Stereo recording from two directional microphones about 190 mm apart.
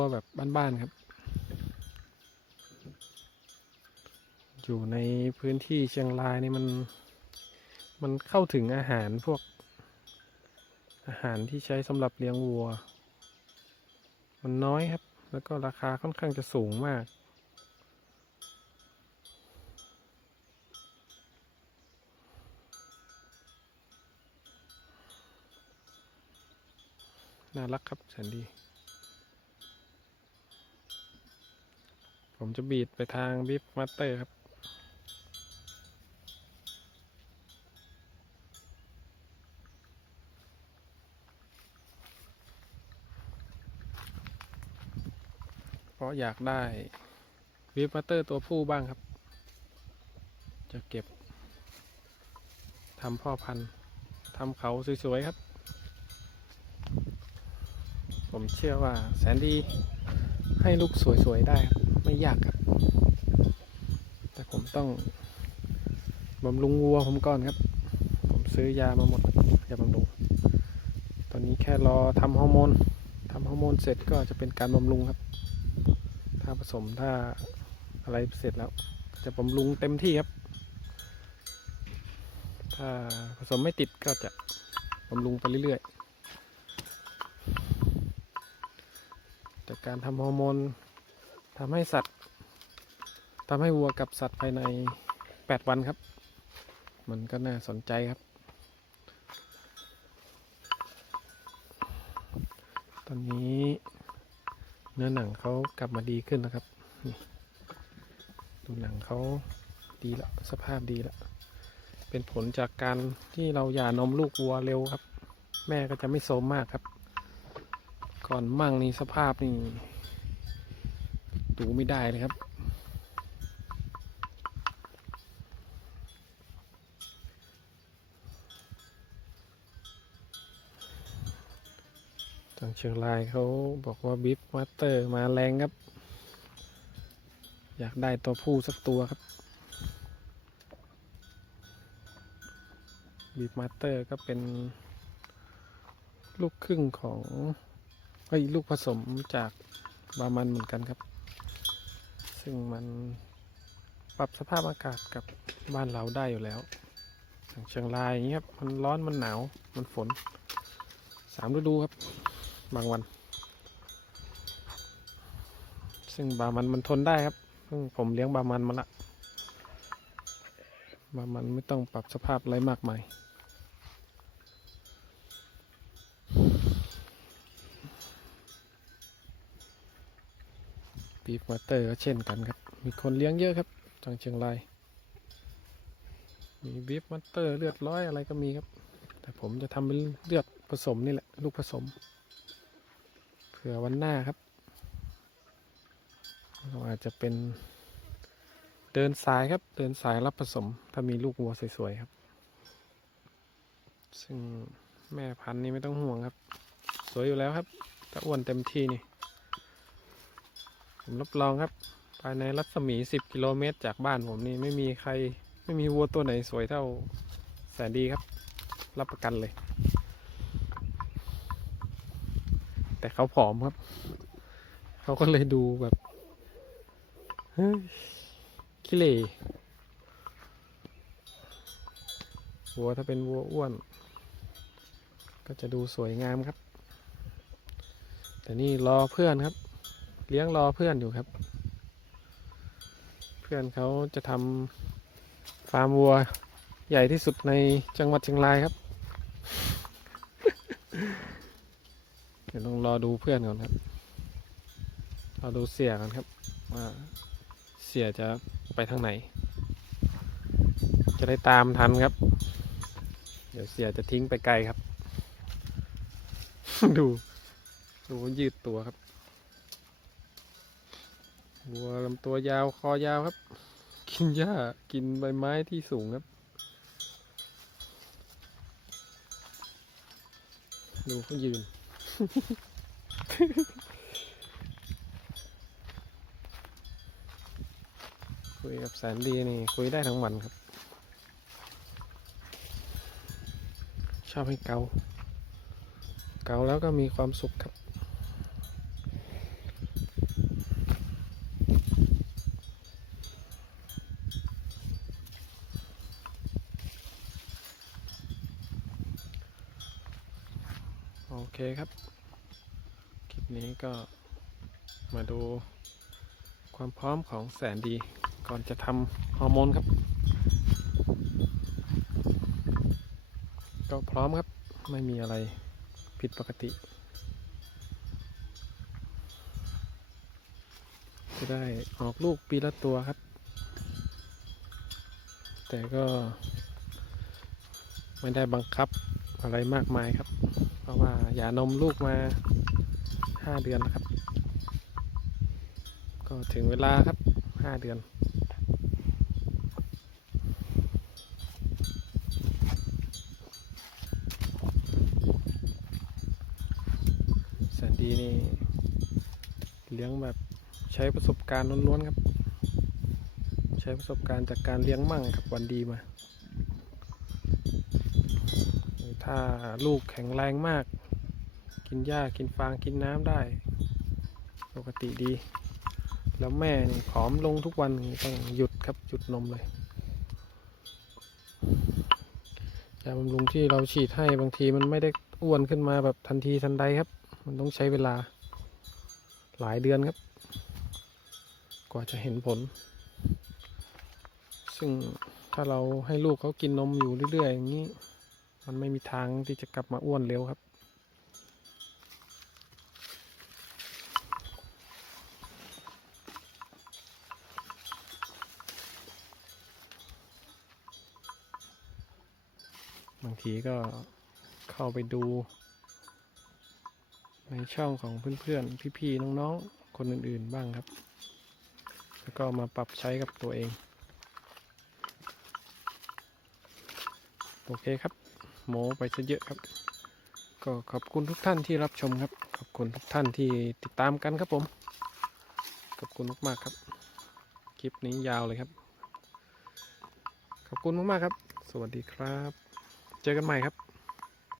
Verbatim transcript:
แบบบ้านๆครับอยู่ในพื้นที่เชียงรายนี่มันมันเข้าถึงอาหารพวกอาหารที่ใช้สำหรับเลี้ยงวัวมันน้อยครับแล้วก็ราคาค่อนข้างจะสูงมากน่ารักครับแสนดีผมจะบีดไปทางบีฟมาสเตอร์ครับเพราะอยากได้บีฟมาสเตอร์ตัวผู้บ้างครับจะเก็บทำพ่อพันธุ์ทำเขาสวยๆครับผมเชื่อว่าแสนดีให้ลูกสวยๆได้ครับไม่ยากครับแต่ผมต้องบำรุงวัวผมก่อนครับผมซื้อยามาหมดยาบำรุงตอนนี้แค่รอทำฮอร์โมนทำฮอร์โมนเสร็จก็จะเป็นการบำรุงครับถ้าผสมถ้าอะไรเสร็จแล้วจะบำรุงเต็มที่ครับถ้าผสมไม่ติดก็จะบำรุงไปเรื่อยๆแต่การทำฮอร์โมนทำให้สัตว์ทำให้วัวกับสัตว์ภายในแปดวันครับมันก็น่าสนใจครับตอนนี้เนื้อหนังเขากลับมาดีขึ้นแล้วครับนี่ดูหนังเขาดีแล้วสภาพดีแล้วเป็นผลจากการที่เราหย่านมลูกวัวเร็วครับแม่ก็จะไม่โซมมากครับก่อนมั่งนี่สภาพนี่ดูไม่ได้เลยครับทางเชียงรายเขาบอกว่าบีฟมาสเตอร์มาแรงครับอยากได้ตัวผู้สักตัวครับบีฟมาสเตอร์ก็เป็นลูกครึ่งของไอ้ลูกผสมจากบามันเหมือนกันครับซึ่งมันปรับสภาพอากาศกับบ้านเราได้อยู่แล้วอย่างเชียงรายอย่างนี้ครับมันร้อนมันหนาวมันฝนสามฤดูครับบางวันซึ่งบามันมันทนได้ครับซึ่งผมเลี้ยงบามันมาละบามันไม่ต้องปรับสภาพอะไรมากมายบีฟมาสเตอร์ก็เช่นกันครับมีคนเลี้ยงเยอะครับทางเชียงรายมีบีฟมาสเตอร์เลือดร้อยอะไรก็มีครับแต่ผมจะทำเป็นเลือดผสมนี่แหละลูกผสมเผื่อวันหน้าครับเราอาจจะเป็นเดินสายครับเดินสายรับผสมถ้ามีลูกวัวสวยๆครับซึ่งแม่พันธุ์นี่ไม่ต้องห่วงครับสวยอยู่แล้วครับถ้าอ้วนเต็มที่นี่ผมรับรองครับภายในรัศมีสิบกิโลเมตรจากบ้านผมนี่ไม่มีใครไม่มีวัวตัวไหนสวยเท่าแสนดีครับรับประกันเลยแต่เขาผอมครับเขาก็เลยดูแบบขี้เหร่ วัวถ้าเป็นวัวอ้วนก็จะดูสวยงามครับแต่นี่รอเพื่อนครับเลี้ยงรอเพื่อนอยู่ครับเพื่อนเขาจะทำฟาร์มวัวใหญ่ที่สุดในจังหวัดเชียงรายครับ เดี๋ยวต้องรอดูเพื่อนก่อนครับรอดูเสี่ยกันครับว่าเสี่ยจะไปทางไหนจะได้ตามทันครับเดี๋ยวเสี่ยจะทิ้งไปไกลครับ ดูดูยืดตัวครับวัวลำตัวยาวคอยาวครับกินหญ้ากินใบไม้ที่สูงครับดูเขายืน คุยกับแสนดีนี่คุยได้ทั้งวันครับชอบให้เกาเกาแล้วก็มีความสุขครับโอเคครับคลิปนี้ก็มาดูความพร้อมของแสนดีก่อนจะทำฮอร์โมนครับก็พร้อมครับไม่มีอะไรผิดปกติจะได้ออกลูกปีละตัวครับแต่ก็ไม่ได้บังคับอะไรมากมายครับเพราะว่าหย่านมลูกมาห้าเดือนแล้วครับก็ถึงเวลาครับห้าเดือนแสนดีนี่เลี้ยงแบบใช้ประสบการณ์ล้วนๆครับใช้ประสบการณ์จากการเลี้ยงมั่งครับวันดีมาถ้าลูกแข็งแรงมากกินหญ้ากินฟางกินน้ำได้ปกติดีแล้วแม่นี่ผอมลงทุกวันต้องหยุดครับหยุดนมเลยยาบำรุงที่เราฉีดให้บางทีมันไม่ได้อ้วนขึ้นมาแบบทันทีทันใดครับมันต้องใช้เวลาหลายเดือนครับกว่าจะเห็นผลซึ่งถ้าเราให้ลูกเขากินนมอยู่เรื่อยๆอย่างนี้มันไม่มีทางที่จะกลับมาอ้วนเร็วครับบางทีก็เข้าไปดูในช่องของเพื่อนๆพี่ๆน้องๆคนอื่นๆบ้างครับแล้วก็มาปรับใช้กับตัวเองโอเคครับโม้ไปซะเยอะครับก็ขอบคุณทุกท่านที่รับชมครับขอบคุณทุกท่านที่ติดตามกันครับผมขอบคุณมากๆครับคลิปนี้ยาวเลยครับขอบคุณมากๆครับสวัสดีครับเจอกันใหม่ครับ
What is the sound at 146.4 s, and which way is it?
Speech, 15° left (ahead or behind).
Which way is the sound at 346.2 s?
25° left (ahead or behind).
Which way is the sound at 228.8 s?
20° left (ahead or behind).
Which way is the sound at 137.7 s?
5° left (ahead or behind).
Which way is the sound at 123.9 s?
20° left (ahead or behind).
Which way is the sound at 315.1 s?
5° left (ahead or behind).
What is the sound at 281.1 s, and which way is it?
Speech, 20° left (ahead or behind).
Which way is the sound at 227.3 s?
30° left (ahead or behind).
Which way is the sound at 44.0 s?
10° left (ahead or behind).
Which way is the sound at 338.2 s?
25° left (ahead or behind).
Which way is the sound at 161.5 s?
30° left (ahead or behind).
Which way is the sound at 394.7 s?
30° left (ahead or behind).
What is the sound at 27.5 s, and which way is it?
Speech, centre (ahead or behind).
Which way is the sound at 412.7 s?
5° left (ahead or behind).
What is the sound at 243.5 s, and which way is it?
Speech, 20° left (ahead or behind).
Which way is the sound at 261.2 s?
15° left (ahead or behind).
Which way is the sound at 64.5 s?
10° left (ahead or behind).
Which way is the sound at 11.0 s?
10° left (ahead or behind).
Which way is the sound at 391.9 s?
5° left (ahead or behind).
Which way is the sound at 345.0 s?
25° left (ahead or behind).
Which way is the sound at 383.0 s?
25° left (ahead or behind).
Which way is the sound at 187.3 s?
10° left (ahead or behind).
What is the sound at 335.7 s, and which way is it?
Speech, 20° left (ahead or behind).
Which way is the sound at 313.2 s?
5° left (ahead or behind).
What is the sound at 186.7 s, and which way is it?
Speech, centre (ahead or behind).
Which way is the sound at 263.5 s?
20° left (ahead or behind).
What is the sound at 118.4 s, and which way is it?
Speech, 25° left (ahead or behind).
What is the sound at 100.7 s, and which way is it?
Wind chime, 30° left (ahead or behind).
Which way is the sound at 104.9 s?
10° left (ahead or behind).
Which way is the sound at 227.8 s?
15° left (ahead or behind).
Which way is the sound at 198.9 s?
5° left (ahead or behind).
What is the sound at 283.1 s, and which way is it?
Livestock, 5° left (ahead or behind).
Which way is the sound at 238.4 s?
25° left (ahead or behind).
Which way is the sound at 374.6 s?
5° left (ahead or behind).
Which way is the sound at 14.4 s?
10° left (ahead or behind).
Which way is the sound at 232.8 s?
15° left (ahead or behind).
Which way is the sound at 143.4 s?
10° left (ahead or behind).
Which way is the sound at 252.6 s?
30° left (ahead or behind).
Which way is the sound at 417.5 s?
5° left (ahead or behind).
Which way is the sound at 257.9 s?
25° left (ahead or behind).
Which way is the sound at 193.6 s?
20° left (ahead or behind).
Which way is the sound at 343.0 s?
20° left (ahead or behind).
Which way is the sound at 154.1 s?
15° left (ahead or behind).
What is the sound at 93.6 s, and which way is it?
Speech, 20° left (ahead or behind).